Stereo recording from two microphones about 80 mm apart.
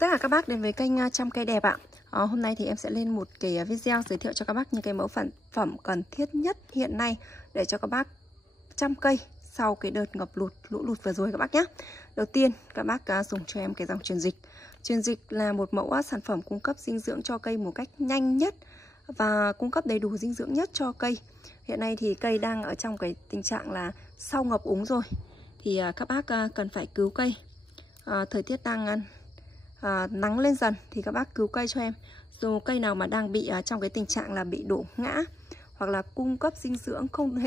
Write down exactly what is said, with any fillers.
Tất cả các bác đến với kênh Trăm Cây Đẹp ạ. à, Hôm nay thì em sẽ lên một cái video giới thiệu cho các bác những cái mẫu sản phẩm cần thiết nhất hiện nay để cho các bác chăm cây sau cái đợt ngập lụt, lũ lụt vừa rồi các bác nhé. Đầu tiên các bác uh, dùng cho em cái dòng truyền dịch. Truyền dịch là một mẫu uh, sản phẩm cung cấp dinh dưỡng cho cây một cách nhanh nhất và cung cấp đầy đủ dinh dưỡng nhất cho cây. Hiện nay thì cây đang ở trong cái tình trạng là sau ngập úng rồi, thì uh, các bác uh, cần phải cứu cây. uh, Thời tiết đang uh, uh, nắng lên dần thì các bác cứu cây cho em. Dù cây nào mà đang bị uh, trong cái tình trạng là bị đổ ngã hoặc là cung cấp dinh dưỡng không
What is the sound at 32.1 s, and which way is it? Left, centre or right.
A woman's voice, left.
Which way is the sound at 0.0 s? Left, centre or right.
Left.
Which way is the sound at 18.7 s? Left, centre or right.
Left.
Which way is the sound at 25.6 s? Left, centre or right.
Left.